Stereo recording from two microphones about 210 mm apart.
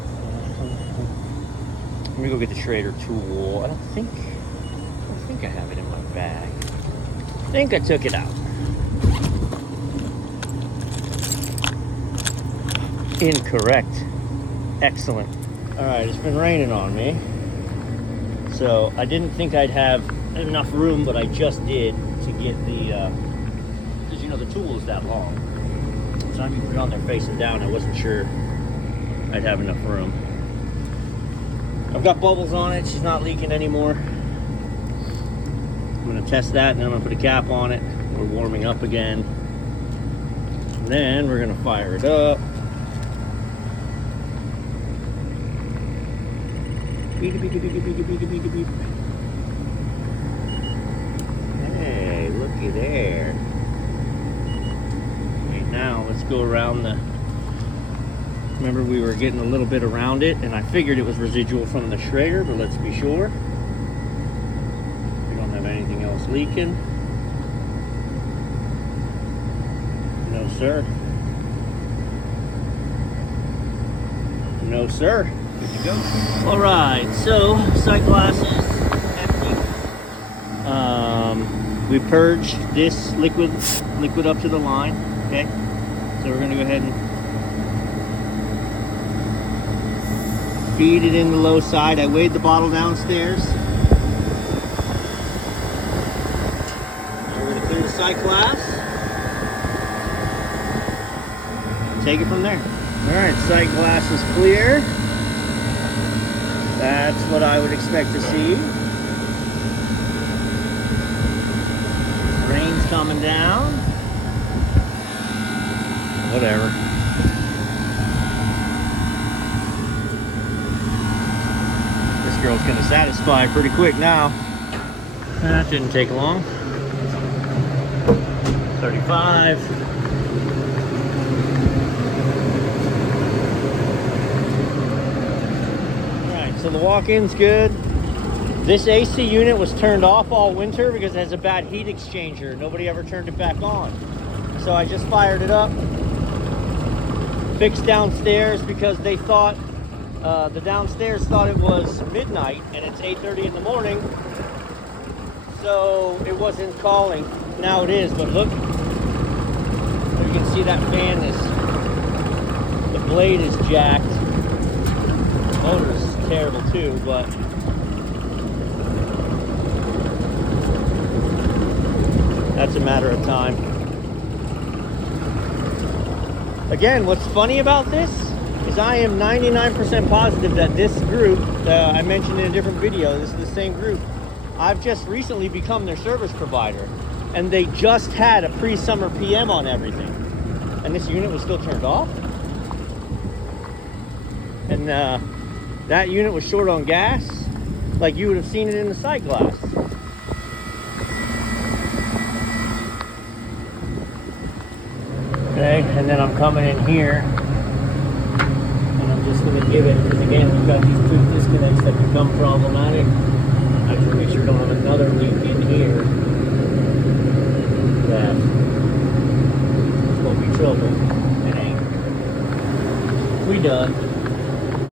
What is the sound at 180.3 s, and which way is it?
Speech, 10° left (ahead or behind).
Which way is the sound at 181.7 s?
10° right (ahead or behind).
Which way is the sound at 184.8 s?
25° left (ahead or behind).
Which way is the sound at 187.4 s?
10° right (ahead or behind).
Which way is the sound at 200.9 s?
10° left (ahead or behind).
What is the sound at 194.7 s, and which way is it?
Speech, 10° right (ahead or behind).